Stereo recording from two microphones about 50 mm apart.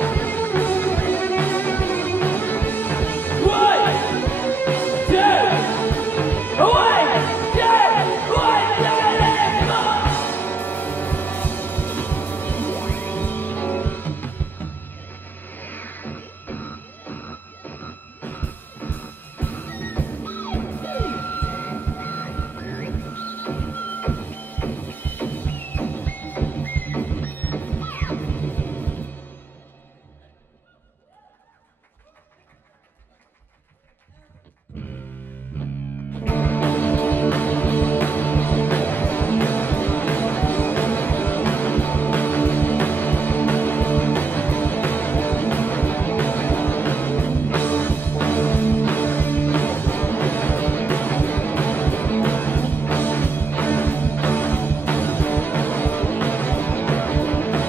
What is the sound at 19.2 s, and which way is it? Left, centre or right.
Music, left.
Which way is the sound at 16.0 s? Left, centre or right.
Left.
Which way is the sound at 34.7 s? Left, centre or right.
Left.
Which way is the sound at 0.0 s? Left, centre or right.
Left.